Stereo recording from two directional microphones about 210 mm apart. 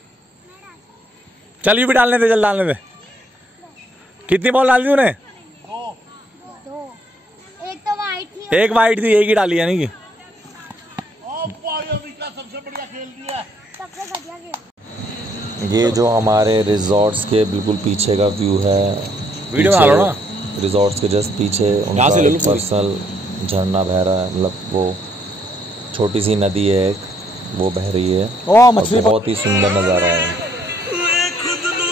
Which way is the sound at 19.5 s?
10° right (ahead or behind).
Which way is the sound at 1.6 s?
10° right (ahead or behind).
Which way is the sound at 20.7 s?
30° right (ahead or behind).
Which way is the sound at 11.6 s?
50° right (ahead or behind).